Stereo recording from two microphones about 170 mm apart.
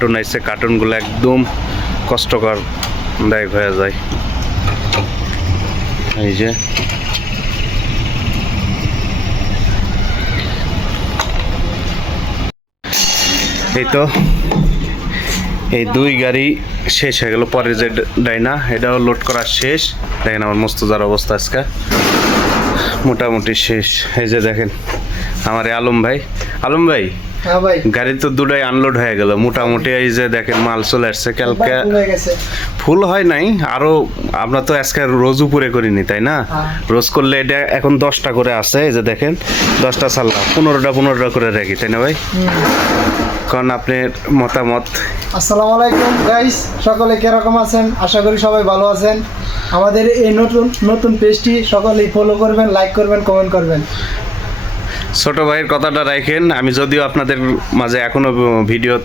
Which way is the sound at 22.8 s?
5° left (ahead or behind).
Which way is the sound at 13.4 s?
75° right (ahead or behind).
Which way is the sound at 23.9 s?
25° right (ahead or behind).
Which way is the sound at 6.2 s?
5° left (ahead or behind).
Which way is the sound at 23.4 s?
Centre (ahead or behind).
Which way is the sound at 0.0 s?
Centre (ahead or behind).